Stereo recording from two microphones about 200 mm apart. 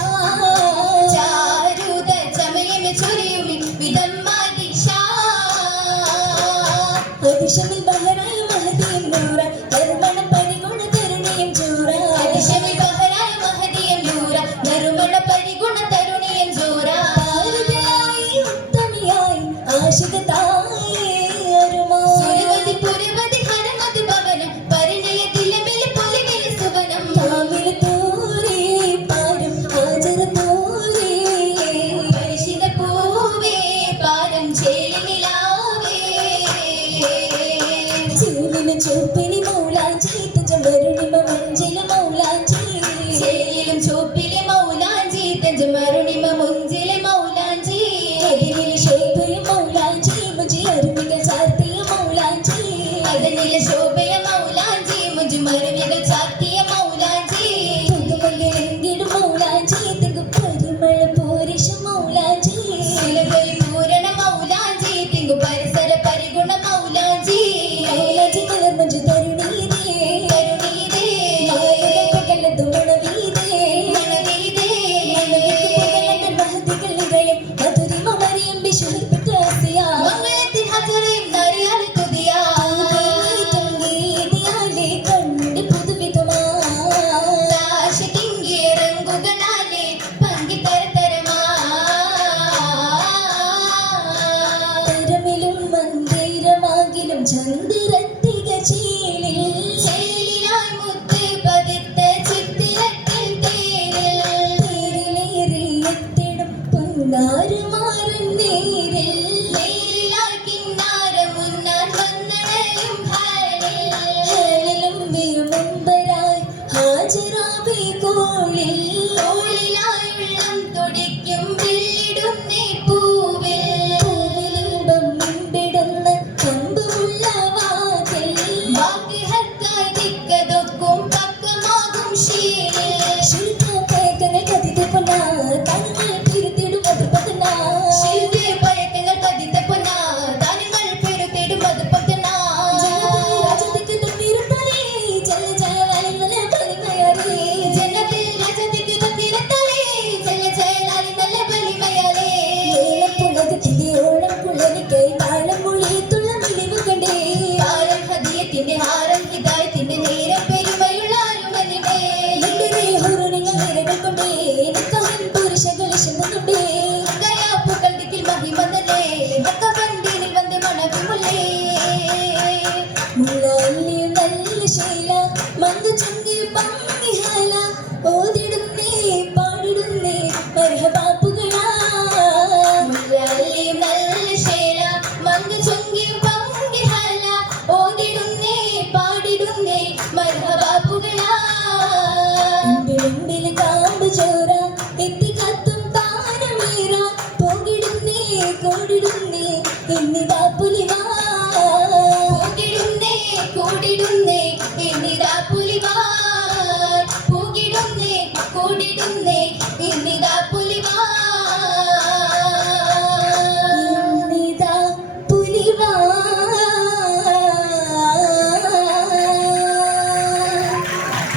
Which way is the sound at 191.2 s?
20° right (ahead or behind).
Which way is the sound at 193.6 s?
25° right (ahead or behind).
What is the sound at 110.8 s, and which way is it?
Child singing, 20° right (ahead or behind).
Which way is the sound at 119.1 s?
20° right (ahead or behind).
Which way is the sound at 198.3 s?
25° right (ahead or behind).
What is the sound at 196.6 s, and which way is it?
Female singing, 25° right (ahead or behind).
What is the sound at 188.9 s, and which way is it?
Music, 20° right (ahead or behind).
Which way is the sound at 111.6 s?
20° right (ahead or behind).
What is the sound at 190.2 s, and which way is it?
Clapping, 20° right (ahead or behind).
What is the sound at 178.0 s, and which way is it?
Music, 20° right (ahead or behind).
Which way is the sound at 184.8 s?
20° right (ahead or behind).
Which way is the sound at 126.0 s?
20° right (ahead or behind).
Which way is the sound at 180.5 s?
20° right (ahead or behind).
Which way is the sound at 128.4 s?
20° right (ahead or behind).